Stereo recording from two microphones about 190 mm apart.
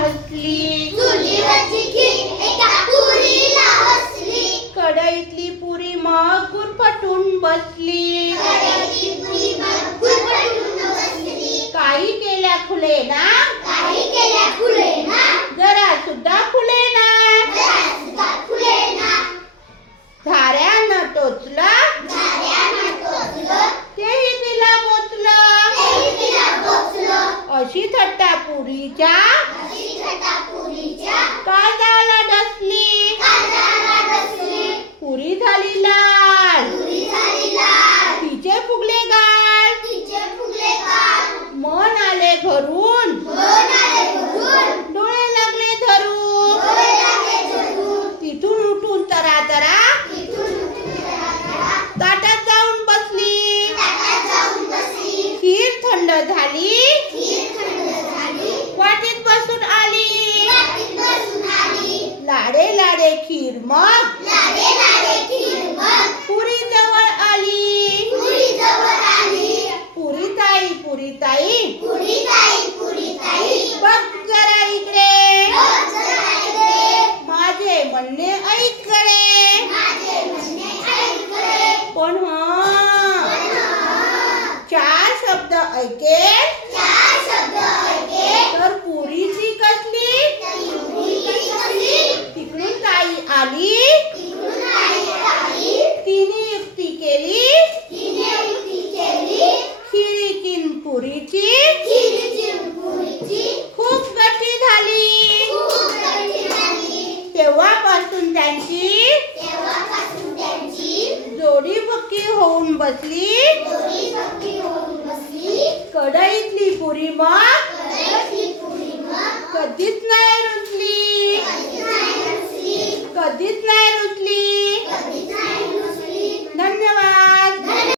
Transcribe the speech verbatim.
चुलीवरची खीर एका पुरीला हसली. कढईतली पुरी मग गुरफटून बसली. काही केल्या खुलेना, काही केल्या खुलेना, जरा सुद्धा खुलेना, जरा सुद्धा खुलेना. झाऱ्यानं टोचलं, झाऱ्यानं टोचलं, तेही तिला बोचलं, तेही तिला बोचलं. अशी थट्टा पुरीच्या, अशी थट्टा पुरीच्या काळजाला डसली, काळजाला डसली. पुरी झाली लाल, पुरी झाली लाल, तिचे फुगले गाल, तिचे फुगले गाल. मन आले घरून, मन आले घरून, डोळे लागले धरून, डोळे लागले धरून. तिथून उठून तरा तरा, तिथून उठून तरा तरा, ताटात जाऊन बसली, ताटात जाऊन बसली. खीर थंड झाली, खीर थंड झाली, वाटीत बसून आली, वाटीत बसून आली. लाडे लाडे खीर मग, लाडे लाडे खीर मग, पुरी जवळ आली, पुरी जवळ आली. पुरी ताई, पुरी ताई, पुरी ताई, पुरी ताई, बघ जरा इकडे, बघ जरा इकडे. माझे म्हणणे ऐक रे, माझे म्हणणे ऐक रे. पण हा, चार शब्द ऐके, चार शब्द ऐके, तर पुरीची कसली, पुरीची कसली. तिकडून ताई आली, तिकडून ताई आली. तिने युक्ती केली, तिने युक्ती केली. खिरीची पुरीची, खिरीची पुरीची खूप गट्टी झाली, खूप गट्टी झाली. तेव्हापासून त्यांची, तेव्हापासून त्यांची जोडी पक्की होऊन बसली, जोडी पक्की होऊन बसली. कढईतली पुरी मग, कढईतली पुरी मग कधीच नाही रुसली, कधीच नाही रुसली, कधीच नाही रुसली, कधीच नाही रुसली. धन्यवाद.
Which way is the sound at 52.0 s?
45° left (ahead or behind).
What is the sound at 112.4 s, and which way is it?
A woman's voice, 50° left (ahead or behind).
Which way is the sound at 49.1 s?
45° left (ahead or behind).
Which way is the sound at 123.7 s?
45° left (ahead or behind).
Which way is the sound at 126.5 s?
55° left (ahead or behind).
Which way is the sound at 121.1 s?
50° left (ahead or behind).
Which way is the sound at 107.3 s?
50° left (ahead or behind).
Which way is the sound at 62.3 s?
50° left (ahead or behind).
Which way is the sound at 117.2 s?
50° left (ahead or behind).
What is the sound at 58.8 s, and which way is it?
Child singing, 60° left (ahead or behind).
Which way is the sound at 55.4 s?
45° left (ahead or behind).